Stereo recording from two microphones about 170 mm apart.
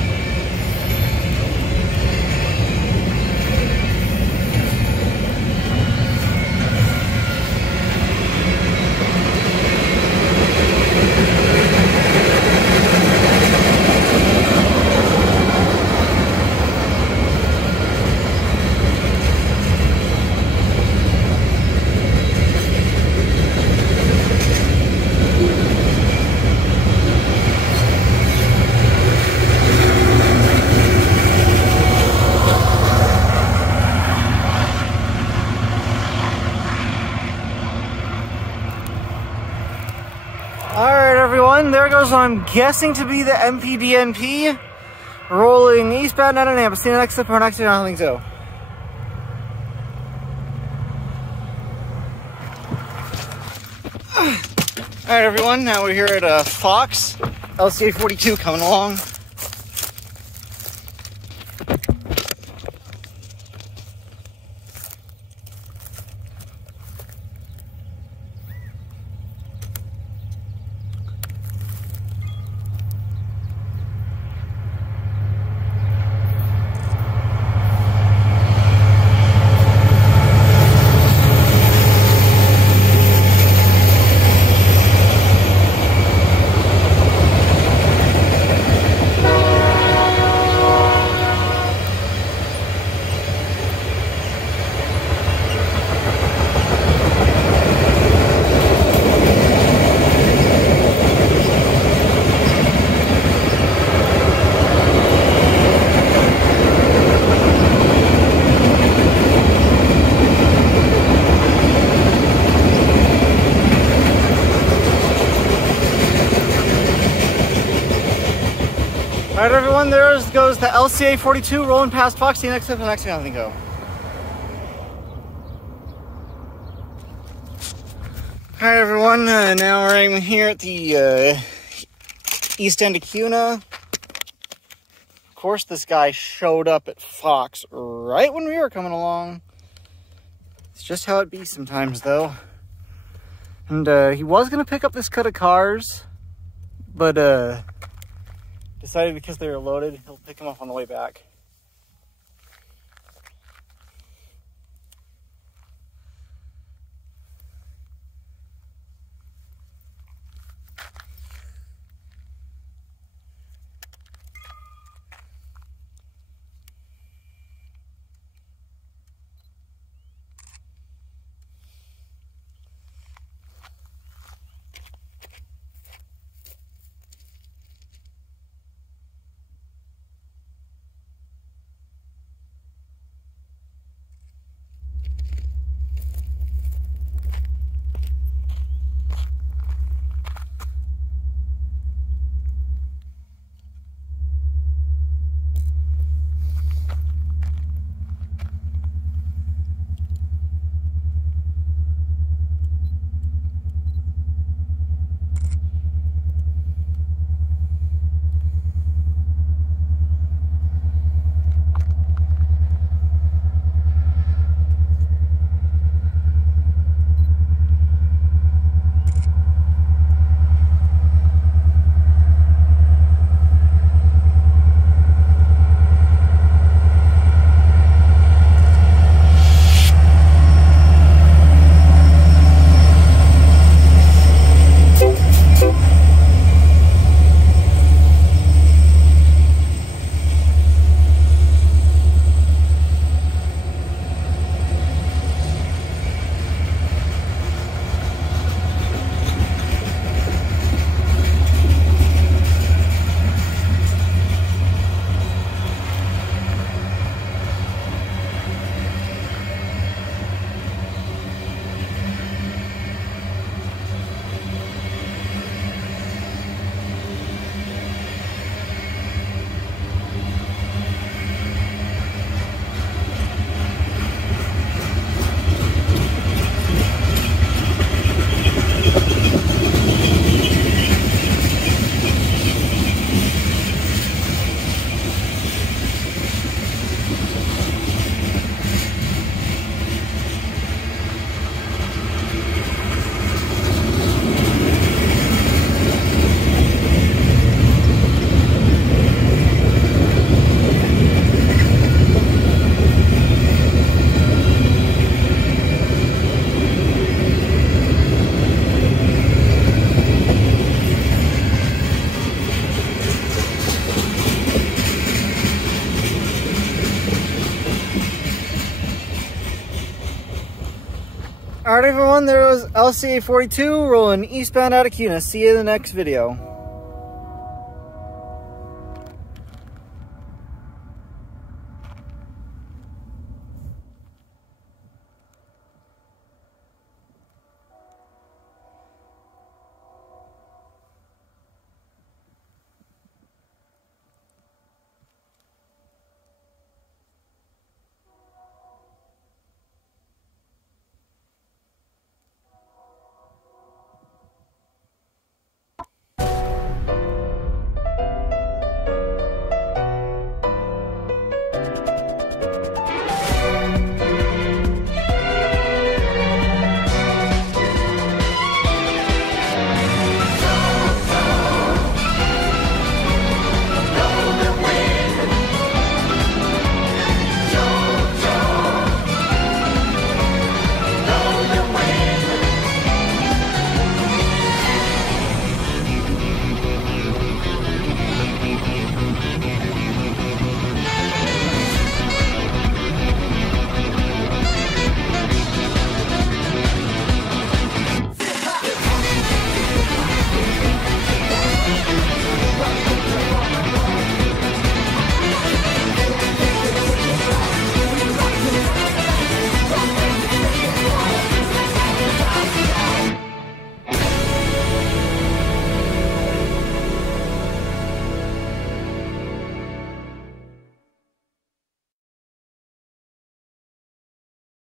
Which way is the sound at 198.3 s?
Centre (ahead or behind).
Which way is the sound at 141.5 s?
10° right (ahead or behind).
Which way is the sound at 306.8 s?
50° left (ahead or behind).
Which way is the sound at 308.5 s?
45° left (ahead or behind).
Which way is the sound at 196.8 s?
Centre (ahead or behind).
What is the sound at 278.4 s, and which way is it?
Train, 15° left (ahead or behind).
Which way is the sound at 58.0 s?
Centre (ahead or behind).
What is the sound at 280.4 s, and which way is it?
Vehicle, 50° left (ahead or behind).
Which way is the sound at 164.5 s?
10° left (ahead or behind).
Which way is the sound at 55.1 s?
5° right (ahead or behind).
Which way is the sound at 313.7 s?
30° left (ahead or behind).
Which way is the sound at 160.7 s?
5° right (ahead or behind).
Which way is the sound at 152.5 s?
5° right (ahead or behind).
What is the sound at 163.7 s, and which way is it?
Vehicle, 20° left (ahead or behind).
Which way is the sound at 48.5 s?
10° left (ahead or behind).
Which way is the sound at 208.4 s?
15° right (ahead or behind).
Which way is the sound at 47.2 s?
10° right (ahead or behind).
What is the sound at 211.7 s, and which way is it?
Rumble, centre (ahead or behind).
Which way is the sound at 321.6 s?
20° right (ahead or behind).